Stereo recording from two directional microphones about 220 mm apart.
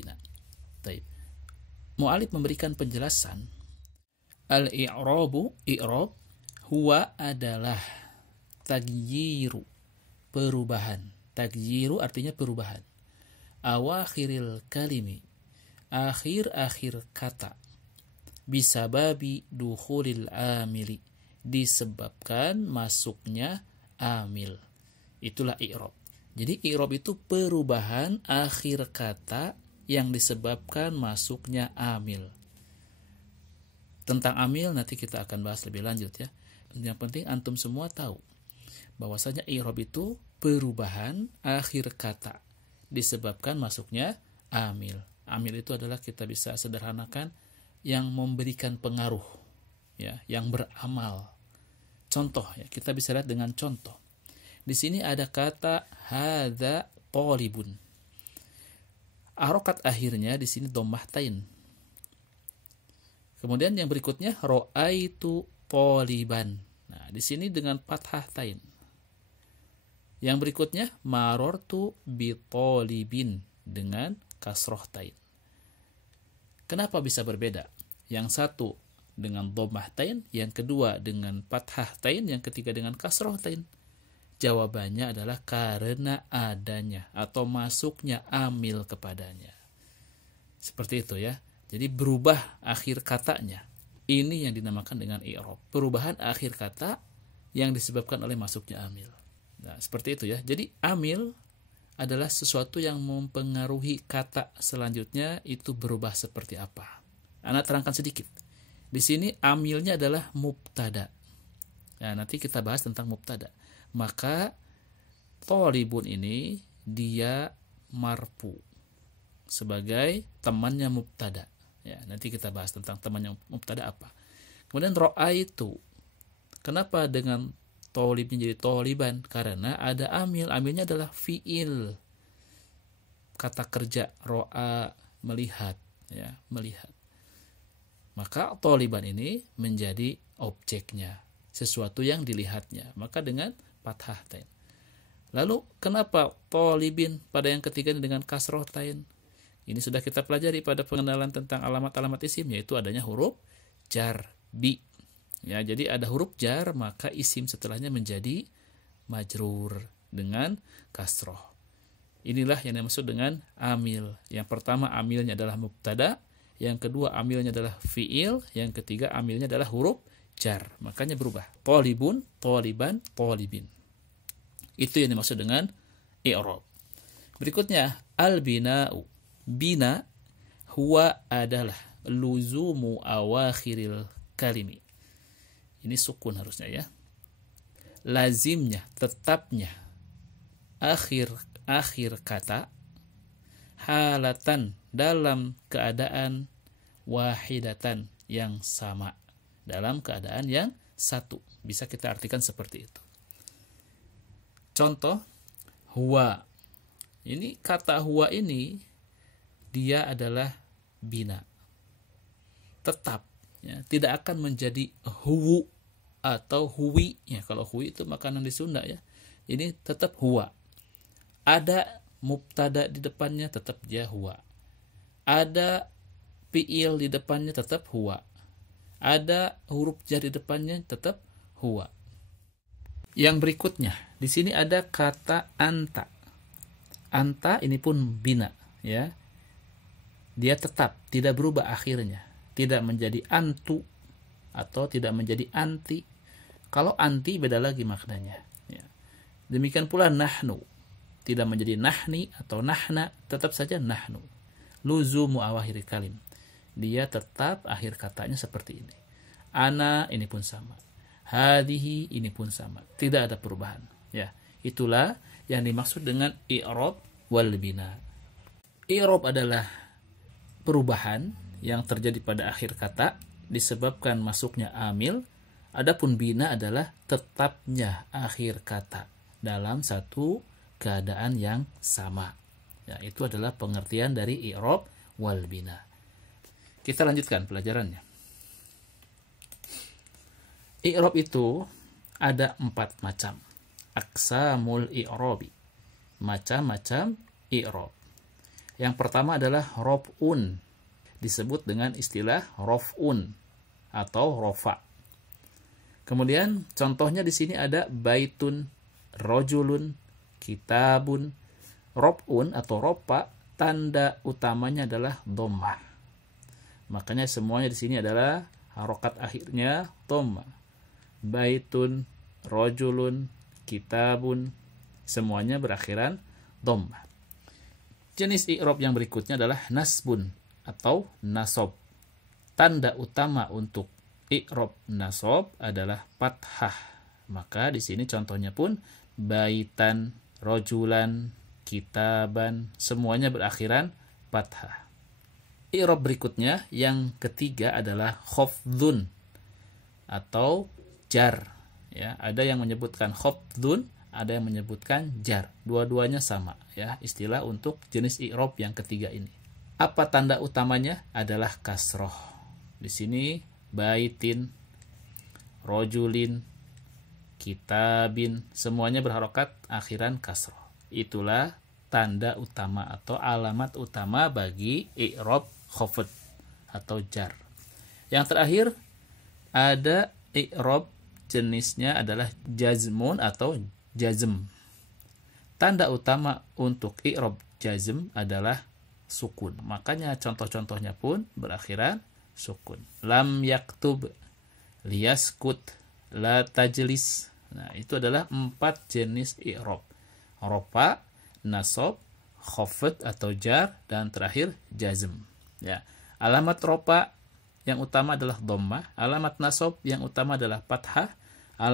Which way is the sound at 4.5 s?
40° left (ahead or behind).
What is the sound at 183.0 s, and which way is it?
Speech, 40° left (ahead or behind).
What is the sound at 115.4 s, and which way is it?
Speech, 45° left (ahead or behind).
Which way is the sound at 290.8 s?
20° left (ahead or behind).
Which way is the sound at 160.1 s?
45° left (ahead or behind).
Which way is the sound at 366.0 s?
20° left (ahead or behind).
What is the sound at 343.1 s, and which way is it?
Speech, 20° left (ahead or behind).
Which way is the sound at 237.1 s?
20° left (ahead or behind).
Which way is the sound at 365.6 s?
20° left (ahead or behind).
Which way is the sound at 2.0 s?
35° left (ahead or behind).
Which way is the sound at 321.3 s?
15° left (ahead or behind).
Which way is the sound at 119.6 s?
45° left (ahead or behind).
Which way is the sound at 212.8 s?
45° left (ahead or behind).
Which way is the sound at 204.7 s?
45° left (ahead or behind).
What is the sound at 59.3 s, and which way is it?
Speech, 40° left (ahead or behind).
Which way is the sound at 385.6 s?
15° left (ahead or behind).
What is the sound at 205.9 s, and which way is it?
Speech, 45° left (ahead or behind).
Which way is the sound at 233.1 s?
25° left (ahead or behind).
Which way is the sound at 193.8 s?
40° left (ahead or behind).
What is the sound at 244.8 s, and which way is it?
Speech, 15° left (ahead or behind).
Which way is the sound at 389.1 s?
15° left (ahead or behind).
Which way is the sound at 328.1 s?
20° left (ahead or behind).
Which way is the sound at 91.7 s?
45° left (ahead or behind).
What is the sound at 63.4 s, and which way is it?
Speech, 40° left (ahead or behind).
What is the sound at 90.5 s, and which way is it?
Speech, 45° left (ahead or behind).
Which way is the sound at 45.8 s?
40° left (ahead or behind).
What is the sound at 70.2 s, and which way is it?
Speech, 40° left (ahead or behind).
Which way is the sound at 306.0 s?
15° left (ahead or behind).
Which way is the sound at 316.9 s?
15° left (ahead or behind).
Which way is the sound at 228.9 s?
40° left (ahead or behind).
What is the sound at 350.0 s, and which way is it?
Speech, 20° left (ahead or behind).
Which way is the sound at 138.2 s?
45° left (ahead or behind).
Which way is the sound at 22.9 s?
35° left (ahead or behind).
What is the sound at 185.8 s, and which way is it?
Speech, 45° left (ahead or behind).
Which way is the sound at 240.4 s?
20° left (ahead or behind).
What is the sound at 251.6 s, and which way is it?
Speech, 20° left (ahead or behind).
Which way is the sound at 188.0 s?
45° left (ahead or behind).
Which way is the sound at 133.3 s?
45° left (ahead or behind).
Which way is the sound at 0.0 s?
40° left (ahead or behind).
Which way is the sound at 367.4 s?
20° left (ahead or behind).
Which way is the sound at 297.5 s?
20° left (ahead or behind).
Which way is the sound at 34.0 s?
40° left (ahead or behind).